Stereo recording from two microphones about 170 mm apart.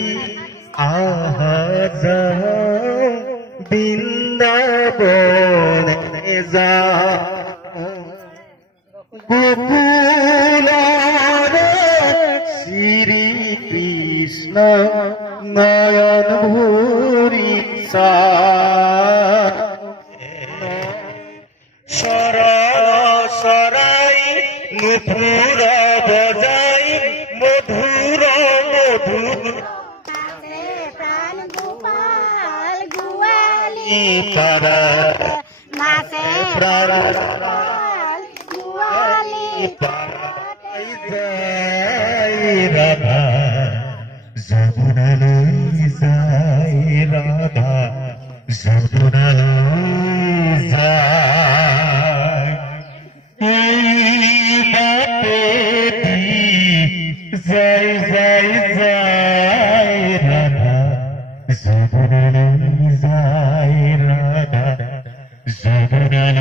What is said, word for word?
আহাজা বৃন্দাবনে যা গোকুলার শ্রী কৃষ্ণ নয়ন ভূরি সা শরণ সরাই নুপুর বজাই মধুর মধুর তারা নাচে প্রাণ পারাই যাই রাধা যমুনালৈ যাই রাধা যমুনালৈ যাই এই বাটেদি যাই যাই যাই রাধা যমুনালৈ যাই রাধা যমুনালৈ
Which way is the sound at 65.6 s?
45° left (ahead or behind).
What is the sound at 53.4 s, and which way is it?
Music, 40° left (ahead or behind).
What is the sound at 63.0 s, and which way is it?
Mantra, 40° left (ahead or behind).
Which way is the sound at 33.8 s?
30° left (ahead or behind).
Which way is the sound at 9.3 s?
25° left (ahead or behind).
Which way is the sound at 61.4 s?
45° left (ahead or behind).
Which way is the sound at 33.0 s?
55° left (ahead or behind).